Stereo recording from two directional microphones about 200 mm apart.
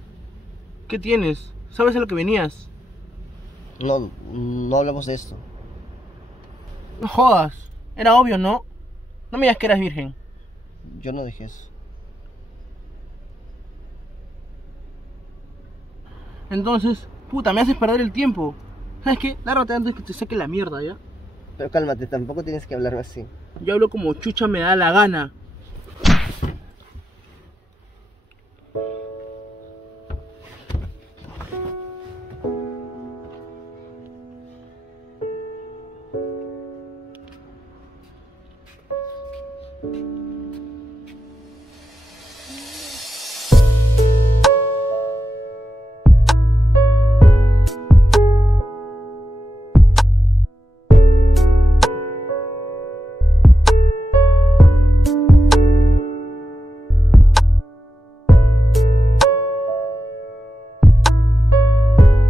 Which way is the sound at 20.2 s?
10° right (ahead or behind).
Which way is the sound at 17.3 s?
Centre (ahead or behind).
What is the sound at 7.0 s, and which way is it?
A man's voice, centre (ahead or behind).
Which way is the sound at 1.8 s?
Centre (ahead or behind).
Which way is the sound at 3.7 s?
40° left (ahead or behind).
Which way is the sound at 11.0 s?
40° left (ahead or behind).